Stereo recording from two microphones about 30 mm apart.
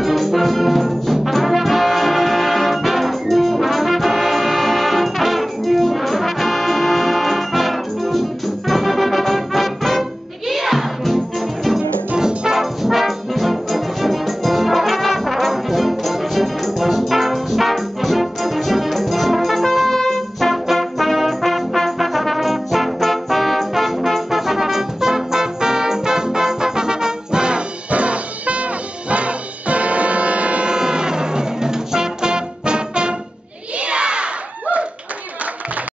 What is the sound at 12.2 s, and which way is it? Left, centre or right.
Music, right.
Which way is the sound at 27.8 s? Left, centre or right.
Right.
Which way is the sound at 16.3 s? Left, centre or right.
Centre.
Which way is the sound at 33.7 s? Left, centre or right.
Right.